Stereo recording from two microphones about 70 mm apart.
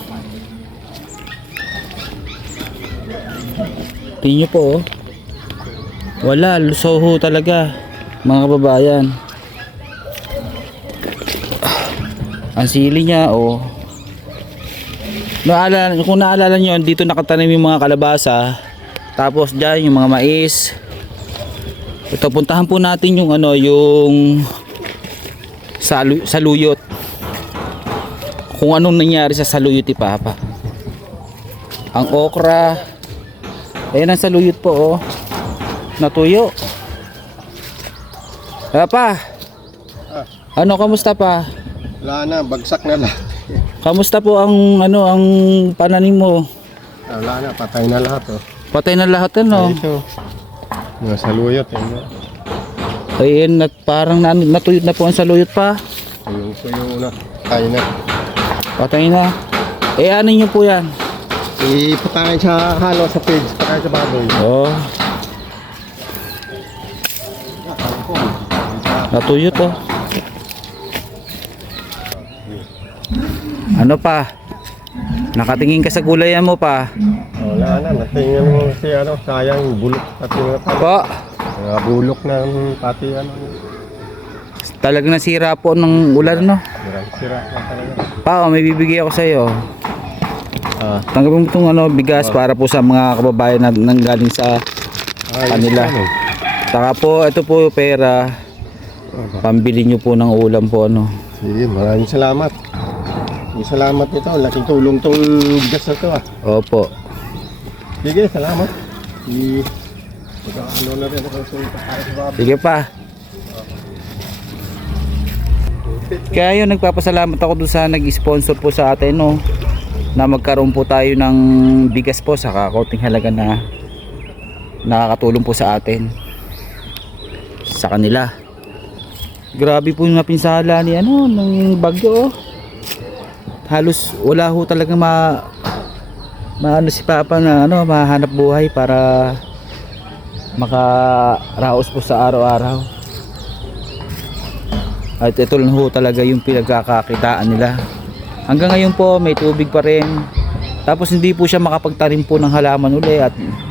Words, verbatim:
Tingnan nyo po oh. Wala, lusoho talaga mga kababayan. Ang sili niya oh. Naalala, kung naalala nyo, dito nakatanim yung mga kalabasa. Tapos dyan yung mga mais. Ito, puntahan po natin yung ano, yung salu, saluyot. Kung anong nangyari sa saluyot ni Papa. Ang okra. Ayan ang saluyot po oh. Natuyo. Papa. Ah. Ano, kamusta pa? Wala na, bagsak na lang. Kamusta po ang ano ang pananim mo? Wala na, patay na lahat oh. Patay na lahat ano? Ito. Mga saluyot eh. Ayun, at parang natuyot na po ang saluyot pa. Ayun po yung una, patay na. Patay na. Eh ano nyo po yan? Ipatayin sa halo sa page, patayin sa baboy. Oo. Oh. Natuyot oh. Ano pa? Nakatingin ka sa gulayan mo pa? Wala na, natingin mo si ano, sayang bulok pati mga po. Mga bulok ng pati ano. Talagang nasira po ng ulan no? Sira na talaga. Pa, may bibigay ako sa iyo. Ah, tanggapin mo itong ano, bigas oh. Para po sa mga kababayan na nanggaling sa ah, kanila. Saka po, ito po pera. Pambili nyo po ng ulam po ano. Sige, maraming salamat. Salamat nito, laking tulong tong bigas na to ah. Opo. Sige, salamat. I ano na rin ako sa sige pa. Kaya yun, nagpapasalamat ako dun sa nag-sponsor po sa atin no. Na magkaroon po tayo ng bigas po sa kaunting halaga na nakakatulong po sa atin. Sa kanila. Grabe po yung napinsala ni ano, ng bagyo oh. Halos wala ho talaga ma maano si Papa na ano, mahanap buhay para makaraos po sa araw-araw. At ito lang ho talaga yung pinagkakakitaan nila. Hanggang ngayon po may tubig pa rin. Tapos hindi po siya makapagtanim po ng halaman uli at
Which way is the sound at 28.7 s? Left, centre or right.
Left.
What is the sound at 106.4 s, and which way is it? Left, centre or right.
Speech, left.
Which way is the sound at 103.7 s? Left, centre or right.
Left.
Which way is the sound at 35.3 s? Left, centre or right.
Right.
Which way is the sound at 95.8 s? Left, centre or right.
Left.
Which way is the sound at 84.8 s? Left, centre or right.
Left.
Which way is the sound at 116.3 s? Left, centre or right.
Centre.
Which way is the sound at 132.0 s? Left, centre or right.
Left.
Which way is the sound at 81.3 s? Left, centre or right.
Left.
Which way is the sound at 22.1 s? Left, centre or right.
Left.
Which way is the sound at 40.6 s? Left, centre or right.
Left.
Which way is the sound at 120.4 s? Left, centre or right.
Left.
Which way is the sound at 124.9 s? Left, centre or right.
Left.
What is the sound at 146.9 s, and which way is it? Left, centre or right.
Speech, centre.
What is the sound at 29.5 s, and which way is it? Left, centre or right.
Speech, left.